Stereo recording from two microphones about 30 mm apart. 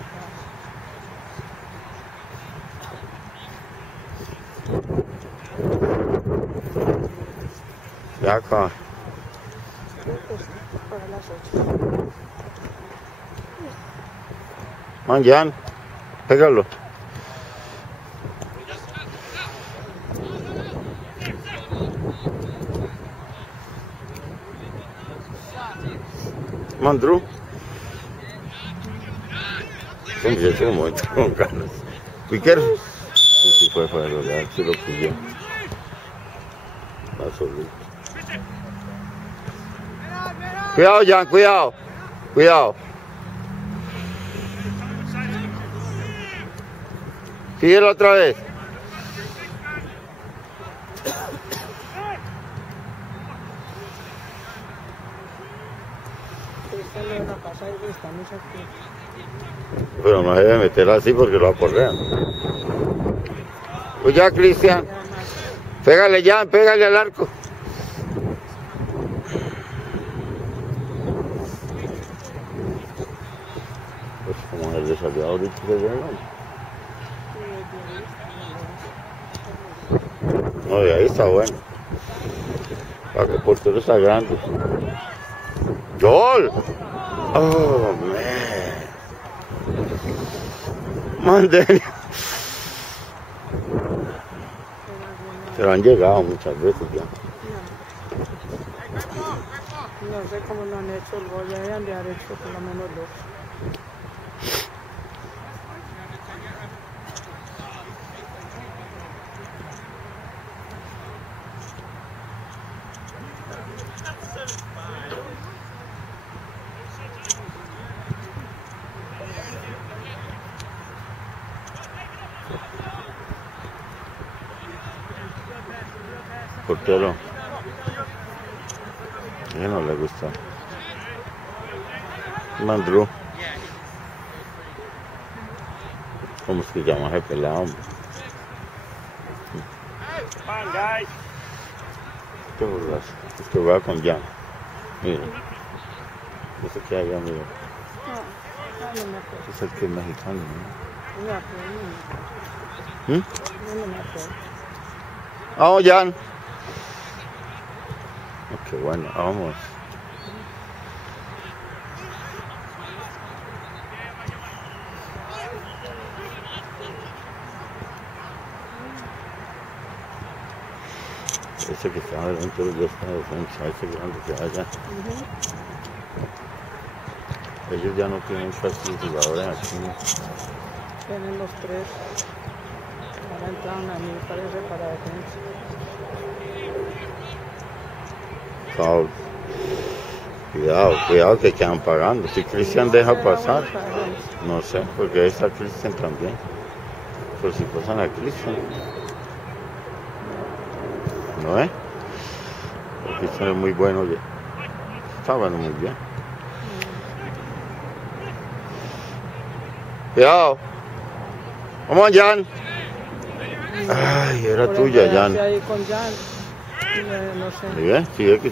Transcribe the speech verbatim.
D'accordo. Mangiano, pégalo. Mandru. Come piaceva molto con Carlos. Be careful. Sì, sì, puoi fare ragazzi, lo piglio. Assolutamente. Cuidado, Jan, cuidado. Cuidado. Síguelo otra vez. Pero no se debe meter así porque lo aporrean. Pues ya, Cristian. Pégale, Jan, pégale al arco. Pues como el desaliado ahorita se ve, ¿no? No, de ahí está bueno. Para que el portero está grande. ¡Gol! Oh, man. Mandenio. Se lo han llegado muchas veces ya. No, no sé cómo lo han hecho el gol, ya deberían de haber hecho por lo menos dos. Portero, a no le gusta. Mandru. ¿Cómo es que llama ese pelado? Qué burlazo. Es que va con Jan. Mira. No sé qué hay, amigo. Es el que es mexicano, ¿no? ¿Mm? Vamos, Jan. Qué bueno, vamos. Ese que está dentro de esta defensa, ese grande que haya. Uh-huh. Ellos ya no tienen casi jugadores aquí. Tienen los tres. Ahora entraron a mí, parece, para defensa. Foul. Cuidado, cuidado que quedan pagando. Si Cristian deja pasar, no sé, porque ahí está Cristian también. Por si pasan a Cristian. ¿No es? El Cristian es muy bueno. Está bueno, muy bien. Cuidado. Vamos, Jan. Ay, era tuya, Jan. Muy bien, sigue que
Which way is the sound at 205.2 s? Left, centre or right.
Left.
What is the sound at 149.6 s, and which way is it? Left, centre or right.
Speech, centre.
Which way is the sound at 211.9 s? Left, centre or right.
Centre.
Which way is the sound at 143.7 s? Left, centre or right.
Left.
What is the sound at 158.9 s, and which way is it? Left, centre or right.
Speech, centre.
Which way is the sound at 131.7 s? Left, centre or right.
Centre.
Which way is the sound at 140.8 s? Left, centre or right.
Left.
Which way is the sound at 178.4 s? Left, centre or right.
Centre.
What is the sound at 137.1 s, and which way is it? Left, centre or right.
Speech, left.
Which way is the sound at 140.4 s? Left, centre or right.
Centre.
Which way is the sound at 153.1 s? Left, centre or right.
Centre.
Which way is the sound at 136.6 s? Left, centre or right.
Left.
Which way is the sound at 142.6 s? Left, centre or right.
Centre.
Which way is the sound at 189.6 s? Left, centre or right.
Centre.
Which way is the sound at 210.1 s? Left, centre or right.
Left.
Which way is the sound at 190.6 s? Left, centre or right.
Centre.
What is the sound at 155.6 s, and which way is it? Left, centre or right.
A man's voice, centre.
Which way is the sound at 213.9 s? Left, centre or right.
Centre.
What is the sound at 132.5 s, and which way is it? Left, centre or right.
Speech, centre.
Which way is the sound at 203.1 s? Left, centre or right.
Centre.